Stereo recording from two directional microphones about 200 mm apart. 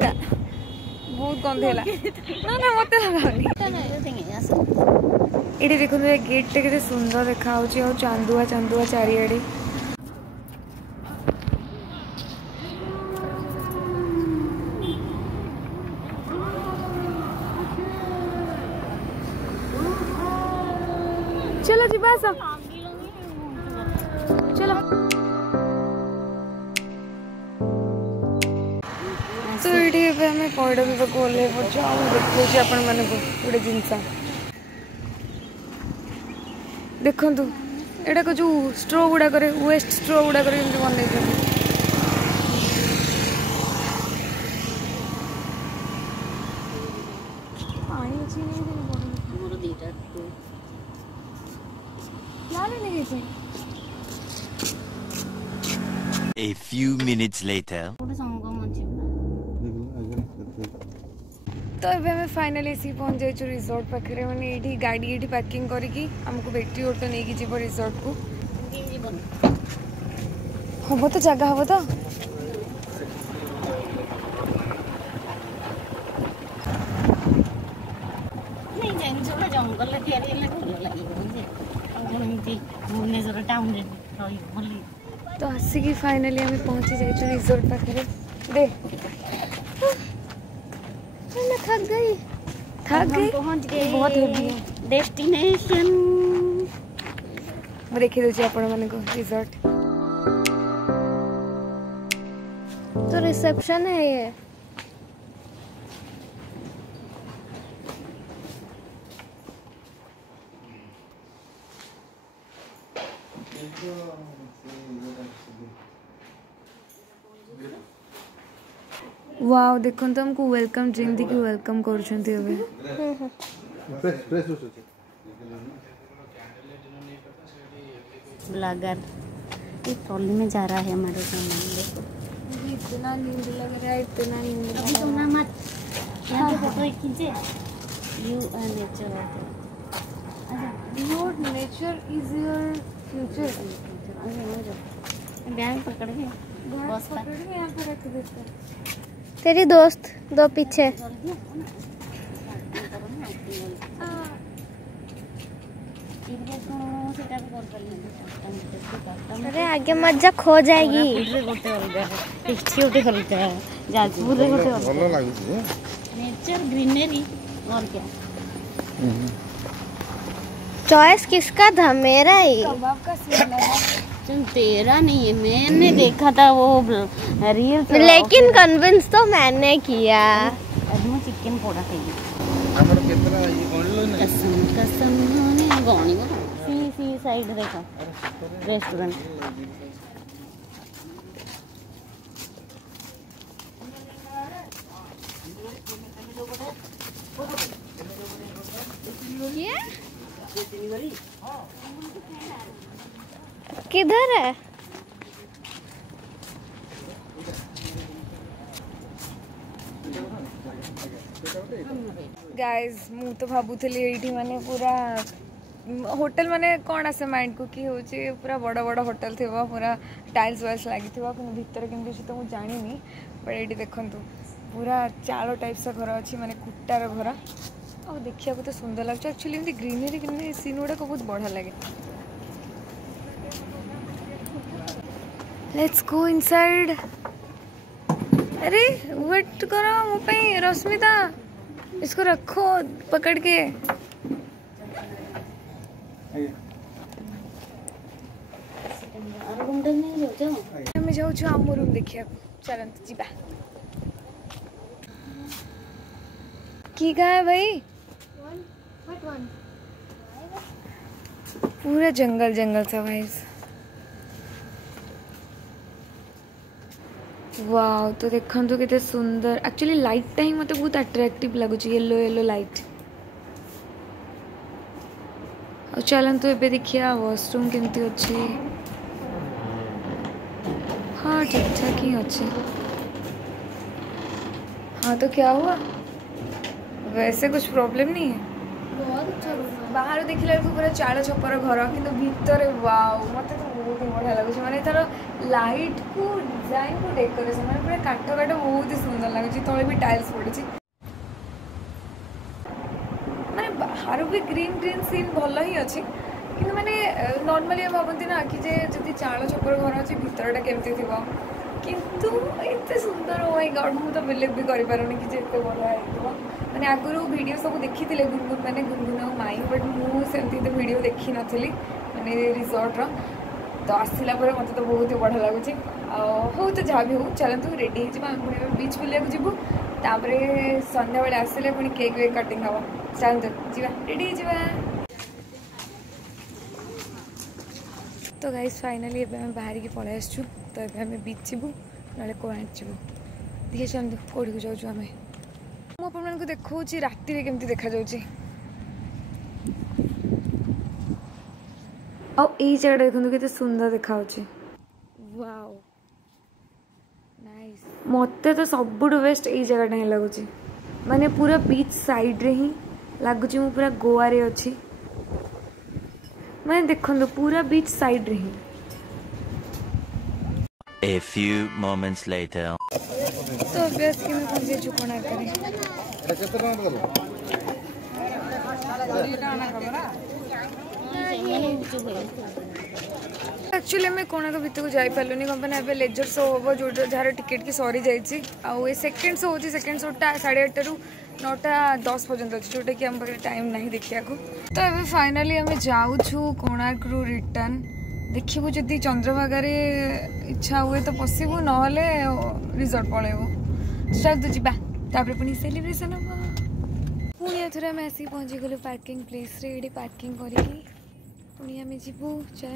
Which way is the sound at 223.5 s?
5° right (ahead or behind).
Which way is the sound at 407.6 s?
Centre (ahead or behind).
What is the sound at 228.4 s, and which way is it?
Speech, centre (ahead or behind).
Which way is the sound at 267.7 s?
10° right (ahead or behind).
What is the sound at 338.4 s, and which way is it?
A woman's voice, centre (ahead or behind).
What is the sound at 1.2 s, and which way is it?
Speech, centre (ahead or behind).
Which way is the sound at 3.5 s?
25° right (ahead or behind).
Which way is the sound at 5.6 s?
10° right (ahead or behind).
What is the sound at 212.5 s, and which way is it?
Speech, centre (ahead or behind).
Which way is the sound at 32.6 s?
45° left (ahead or behind).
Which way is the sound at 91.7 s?
15° left (ahead or behind).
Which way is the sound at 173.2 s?
40° right (ahead or behind).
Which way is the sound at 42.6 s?
50° left (ahead or behind).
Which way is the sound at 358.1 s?
5° right (ahead or behind).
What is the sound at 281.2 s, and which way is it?
Speech, 5° right (ahead or behind).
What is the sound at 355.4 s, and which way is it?
Speech, centre (ahead or behind).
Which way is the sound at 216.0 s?
5° right (ahead or behind).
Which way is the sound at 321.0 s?
Centre (ahead or behind).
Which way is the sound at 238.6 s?
15° left (ahead or behind).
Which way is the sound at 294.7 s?
Centre (ahead or behind).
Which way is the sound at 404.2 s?
5° right (ahead or behind).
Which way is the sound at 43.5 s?
30° left (ahead or behind).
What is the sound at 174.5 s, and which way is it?
Speech, 60° right (ahead or behind).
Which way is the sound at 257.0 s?
5° right (ahead or behind).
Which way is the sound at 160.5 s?
10° left (ahead or behind).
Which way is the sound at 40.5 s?
25° left (ahead or behind).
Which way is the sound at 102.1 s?
Centre (ahead or behind).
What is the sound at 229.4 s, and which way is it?
Speech, centre (ahead or behind).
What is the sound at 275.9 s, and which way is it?
Speech, 5° right (ahead or behind).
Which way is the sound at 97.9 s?
5° right (ahead or behind).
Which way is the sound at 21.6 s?
20° left (ahead or behind).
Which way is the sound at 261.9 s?
Centre (ahead or behind).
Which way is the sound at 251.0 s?
Centre (ahead or behind).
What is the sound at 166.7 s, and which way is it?
Speech, 55° left (ahead or behind).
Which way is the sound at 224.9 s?
5° right (ahead or behind).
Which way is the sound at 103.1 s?
15° left (ahead or behind).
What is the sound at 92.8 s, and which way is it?
Speech, 5° right (ahead or behind).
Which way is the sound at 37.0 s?
5° right (ahead or behind).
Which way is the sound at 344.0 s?
Centre (ahead or behind).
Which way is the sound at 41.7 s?
25° right (ahead or behind).